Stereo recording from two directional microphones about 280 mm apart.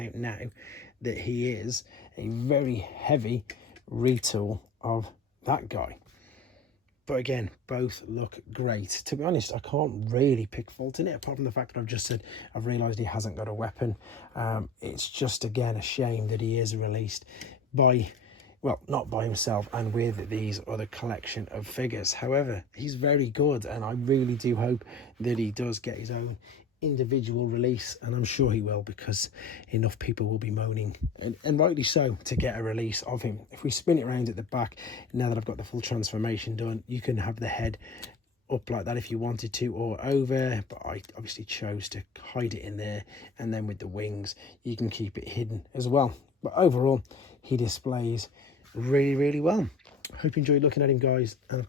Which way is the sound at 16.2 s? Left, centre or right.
Left.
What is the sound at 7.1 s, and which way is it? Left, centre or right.
Speech, centre.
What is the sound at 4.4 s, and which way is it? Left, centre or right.
Speech, centre.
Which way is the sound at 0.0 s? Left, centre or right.
Centre.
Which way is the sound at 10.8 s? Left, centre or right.
Left.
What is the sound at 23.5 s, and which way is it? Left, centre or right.
Speech, centre.